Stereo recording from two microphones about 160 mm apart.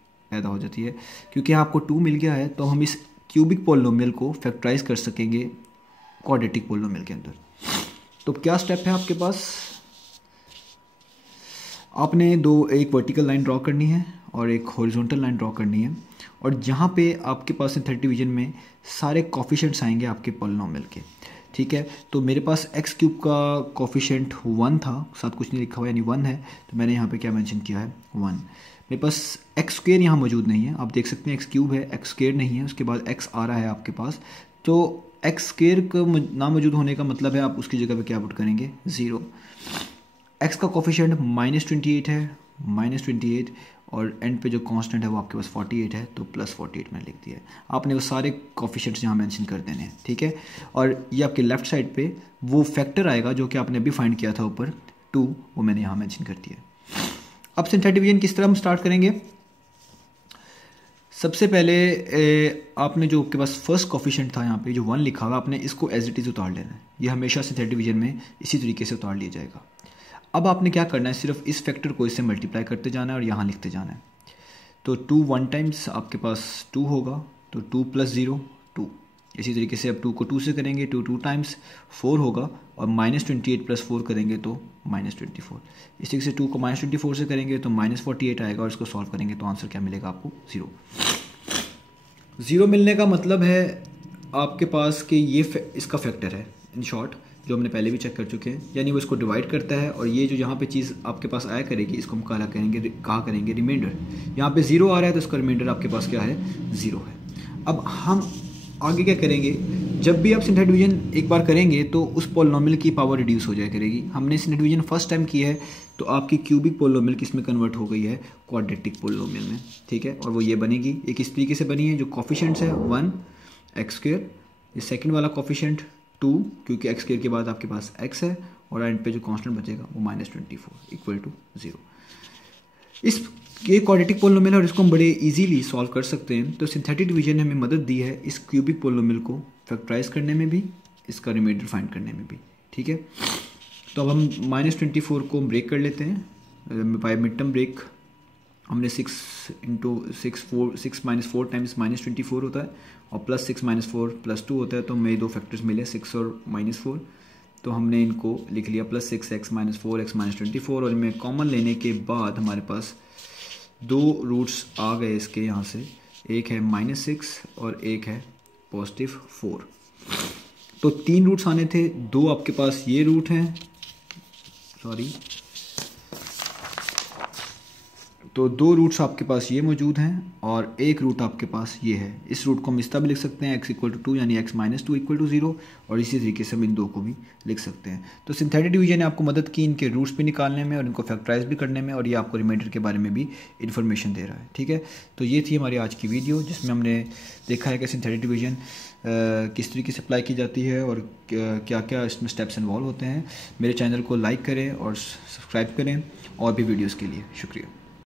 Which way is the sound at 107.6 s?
Centre (ahead or behind).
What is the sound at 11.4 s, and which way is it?
Speech, 5° left (ahead or behind).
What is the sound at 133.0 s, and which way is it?
Speech, 5° left (ahead or behind).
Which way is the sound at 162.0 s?
Centre (ahead or behind).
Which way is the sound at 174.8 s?
Centre (ahead or behind).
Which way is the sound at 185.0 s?
Centre (ahead or behind).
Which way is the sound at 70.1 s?
5° left (ahead or behind).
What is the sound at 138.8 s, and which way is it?
Speech, 5° left (ahead or behind).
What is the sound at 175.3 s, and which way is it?
Walk, 10° left (ahead or behind).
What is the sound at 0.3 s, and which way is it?
Speech, 5° left (ahead or behind).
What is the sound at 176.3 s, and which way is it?
Walk, 20° left (ahead or behind).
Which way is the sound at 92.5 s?
Centre (ahead or behind).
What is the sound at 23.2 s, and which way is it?
Speech, centre (ahead or behind).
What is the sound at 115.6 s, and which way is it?
Speech, centre (ahead or behind).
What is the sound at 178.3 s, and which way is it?
Speech, 5° left (ahead or behind).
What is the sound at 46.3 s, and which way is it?
Speech, centre (ahead or behind).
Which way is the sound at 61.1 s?
Centre (ahead or behind).